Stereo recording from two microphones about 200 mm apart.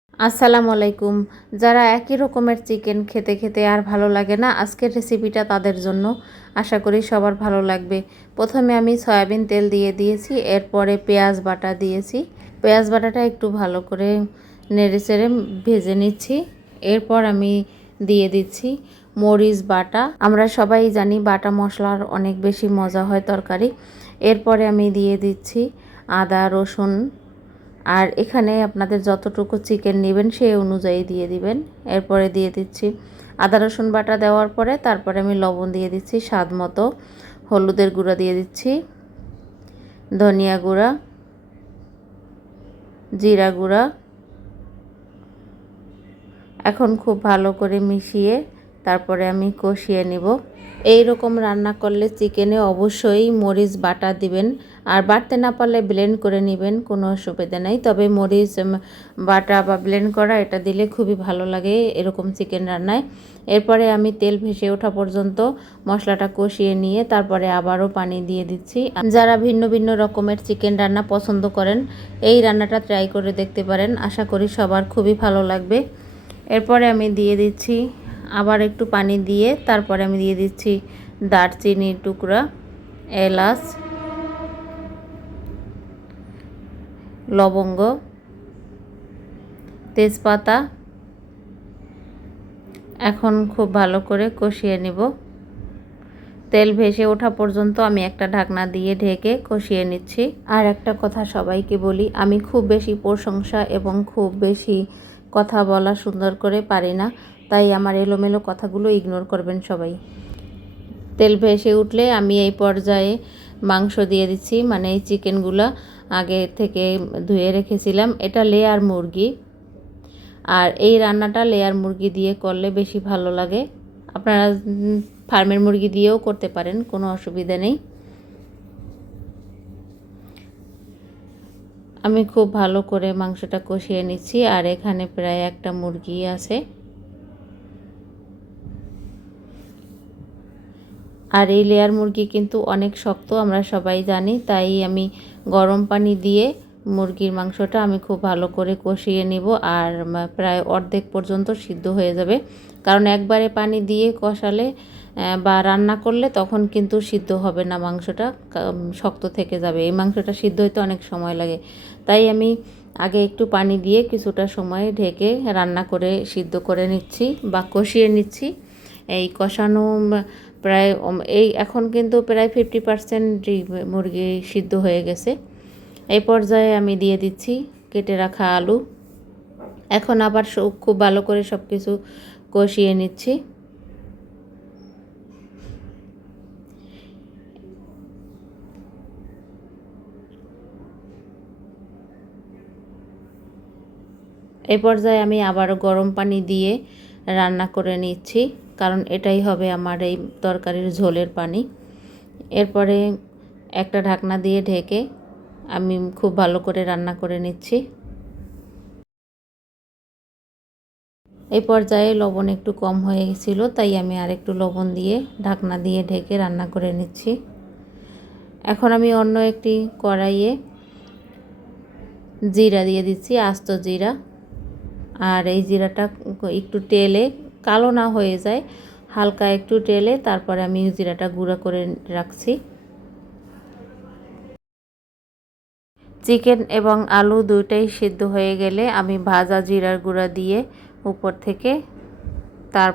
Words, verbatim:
আসসালামু আলাইকুম। যারা একই রকমের চিকেন খেতে খেতে আর ভালো লাগে না, আজকের রেসিপিটা তাদের জন্য। আশা করি সবার ভালো লাগবে। প্রথমে আমি সয়াবিন তেল দিয়ে দিয়েছি, এরপরে পেঁয়াজ বাটা দিয়েছি। পেঁয়াজ বাটাটা একটু ভালো করে নেড়ে চেড়ে ভেজে নিচ্ছি। এরপর আমি দিয়ে দিচ্ছি মরিচ বাটা। আমরা সবাই জানি বাটা মশলার অনেক বেশি মজা হয় তরকারি। এরপরে আমি দিয়ে দিচ্ছি আদা রসুন, আর এখানে আপনাদের যতটুকু চিকেন নেবেন সেই অনুযায়ী দিয়ে দিবেন। এরপরে দিয়ে দিচ্ছি আদা রসুন বাটা দেওয়ার পরে তারপরে আমি লবণ দিয়ে দিচ্ছি স্বাদ মতো, হলুদের গুঁড়া দিয়ে দিচ্ছি, ধনিয়া গুঁড়া, জিরা গুঁড়া। এখন খুব ভালো করে মিশিয়ে তারপরে আমি কষিয়ে নিব। এই রকম রান্না করলে চিকেনে অবশ্যই মরিচ বাটা দিবেন, আর বাটতে না পারলে ব্লেন্ড করে নেবেন, কোনো অসুবিধা নেই। তবে মরিচ বাটা বা ব্লেন্ড করা এটা দিলে খুবই ভালো লাগে এরকম চিকেন রান্নায়। এরপরে আমি তেল ভেসে ওঠা পর্যন্ত মশলাটা কষিয়ে নিয়ে তারপরে আবারও পানি দিয়ে দিচ্ছি। যারা ভিন্ন ভিন্ন রকমের চিকেন রান্না পছন্দ করেন এই রান্নাটা ট্রাই করে দেখতে পারেন, আশা করি সবার খুবই ভালো লাগবে। এরপরে আমি দিয়ে দিচ্ছি আবার একটু পানি দিয়ে তারপরে আমি দিয়ে দিচ্ছি দারচিনির টুকরা, এলাচ, লবঙ্গ, তেজপাতা। এখন খুব ভালো করে কষিয়ে নিব। তেল ভেসে ওঠা পর্যন্ত আমি একটা ঢাকনা দিয়ে ঢেকে কষিয়ে নিচ্ছি। আর একটা কথা সবাইকে বলি, আমি খুব বেশি প্রশংসা এবং খুব বেশি কথা বলা সুন্দর করে পারি না, তাই আমার এলোমেলো কথাগুলো ইগনোর করবেন সবাই। তেল ভেসে উঠলে আমি এই পর্যায়ে মাংস দিয়ে দিচ্ছি, মানে এই চিকেনগুলো আগে থেকে ধুয়ে রেখেছিলাম। এটা লেয়ার মুরগি, আর এই রান্নাটা লেয়ার মুরগি দিয়ে করলে বেশি ভালো লাগে। আপনারা ফার্মের মুরগি দিয়েও করতে পারেন, কোনো অসুবিধা নেই। আমি খুব ভালো করে মাংসটা কষিয়ে নিচ্ছি, আর এখানে প্রায় একটা মুরগি আছে। আর এই লেয়ার মুরগি কিন্তু অনেক শক্ত, আমরা সবাই জানি, তাই আমি গরম পানি দিয়ে মুরগির মাংসটা আমি খুব ভালো করে কষিয়ে নিব। আর প্রায় অর্ধেক পর্যন্ত সিদ্ধ হয়ে যাবে, কারণ একবারে পানি দিয়ে কষালে বা রান্না করলে তখন কিন্তু সিদ্ধ হবে না, মাংসটা শক্ত থেকে যাবে। এই মাংসটা সিদ্ধ হতে অনেক সময় লাগে, তাই আমি আগে একটু পানি দিয়ে কিছুটা সময় ঢেকে রান্না করে সিদ্ধ করে নিচ্ছি বা কষিয়ে নিচ্ছি। এই কষানো প্রায় এই এখন কিন্তু প্রায় ফিফটি পারসেন্ট মুরগি সিদ্ধ হয়ে গেছে। এই পর্যায়ে আমি দিয়ে দিচ্ছি কেটে রাখা আলু। এখন আবার খুব ভালো করে সব কিছু কষিয়ে নিচ্ছি। এই পর্যায়ে আমি আবারও গরম পানি দিয়ে রান্না করে নিচ্ছি, কারণ এটাই হবে আমার এই তরকারির ঝোলের পানি। এরপরে একটা ঢাকনা দিয়ে ঢেকে আমি খুব ভালো করে রান্না করে নিচ্ছি। এই পর্যায়ে লবণ একটু কম হয়ে গেছিল, তাই আমি আর একটু লবণ দিয়ে ঢাকনা দিয়ে ঢেকে রান্না করে নিচ্ছি। এখন আমি অন্য একটি কড়াইয়ে জিরা দিয়ে দিচ্ছি, আস্ত জিরা। আর এই জিরাটা একটু তেলে কালো না হয়ে যায়, হালকা একটু তেলে তারপরে আমি জিরাটা গুঁড়া করে রাখছি। চিকেন এবং আলু দুইটাই সিদ্ধ হয়ে গেলে আমি ভাজা জিরার গুঁড়া দিয়ে উপর থেকে তার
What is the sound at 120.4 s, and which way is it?
A woman's voice, 10° right (ahead or behind).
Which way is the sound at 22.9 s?
15° left (ahead or behind).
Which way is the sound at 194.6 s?
5° right (ahead or behind).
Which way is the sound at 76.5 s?
Centre (ahead or behind).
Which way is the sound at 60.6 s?
5° right (ahead or behind).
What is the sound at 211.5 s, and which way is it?
A woman's voice, 5° right (ahead or behind).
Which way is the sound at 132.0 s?
5° right (ahead or behind).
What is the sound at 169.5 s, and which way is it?
A woman's voice, centre (ahead or behind).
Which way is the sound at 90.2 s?
Centre (ahead or behind).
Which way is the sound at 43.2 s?
5° right (ahead or behind).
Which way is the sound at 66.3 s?
5° right (ahead or behind).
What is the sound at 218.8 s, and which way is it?
A woman's voice, 5° right (ahead or behind).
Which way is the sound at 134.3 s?
30° left (ahead or behind).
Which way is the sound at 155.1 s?
5° right (ahead or behind).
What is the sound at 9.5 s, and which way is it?
A woman's voice, 15° left (ahead or behind).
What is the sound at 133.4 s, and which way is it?
Speech, 30° left (ahead or behind).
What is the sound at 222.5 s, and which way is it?
A woman's voice, 5° right (ahead or behind).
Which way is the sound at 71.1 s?
25° left (ahead or behind).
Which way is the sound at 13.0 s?
5° right (ahead or behind).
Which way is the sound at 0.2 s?
20° left (ahead or behind).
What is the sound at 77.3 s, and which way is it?
A woman's voice, 10° left (ahead or behind).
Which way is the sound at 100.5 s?
10° right (ahead or behind).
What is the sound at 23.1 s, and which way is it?
A woman's voice, centre (ahead or behind).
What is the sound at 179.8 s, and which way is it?
A woman's voice, centre (ahead or behind).